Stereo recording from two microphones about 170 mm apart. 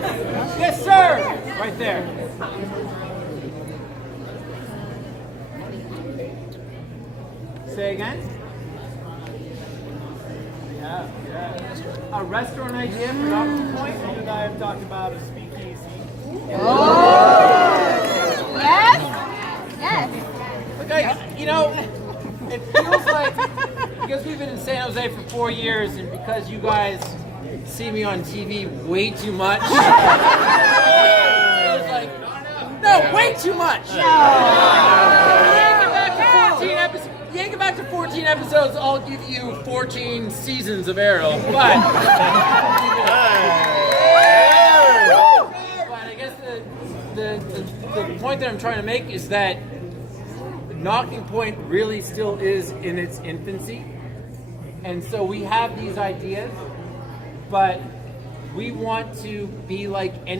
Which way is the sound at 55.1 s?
5° right (ahead or behind).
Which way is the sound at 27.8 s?
Centre (ahead or behind).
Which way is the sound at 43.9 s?
70° right (ahead or behind).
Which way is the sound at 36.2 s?
70° right (ahead or behind).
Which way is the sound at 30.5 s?
70° right (ahead or behind).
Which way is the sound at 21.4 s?
Centre (ahead or behind).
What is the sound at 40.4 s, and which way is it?
Speech, 5° right (ahead or behind).